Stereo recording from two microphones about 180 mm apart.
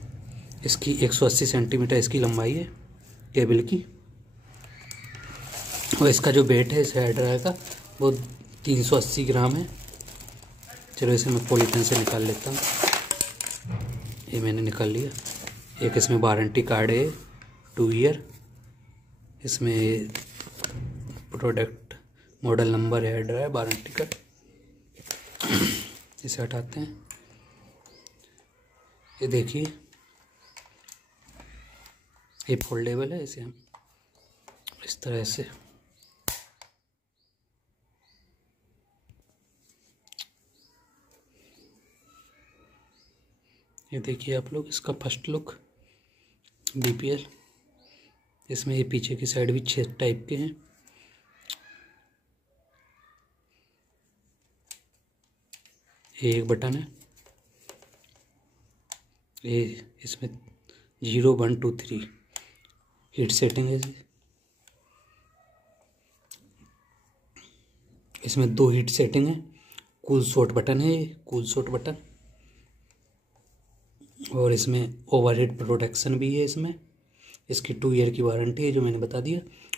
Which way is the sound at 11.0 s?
25° right (ahead or behind).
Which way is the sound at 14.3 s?
25° right (ahead or behind).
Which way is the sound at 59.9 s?
30° right (ahead or behind).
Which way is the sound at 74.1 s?
40° right (ahead or behind).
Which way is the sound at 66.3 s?
35° right (ahead or behind).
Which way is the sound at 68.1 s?
35° right (ahead or behind).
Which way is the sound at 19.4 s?
20° right (ahead or behind).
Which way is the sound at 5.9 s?
25° right (ahead or behind).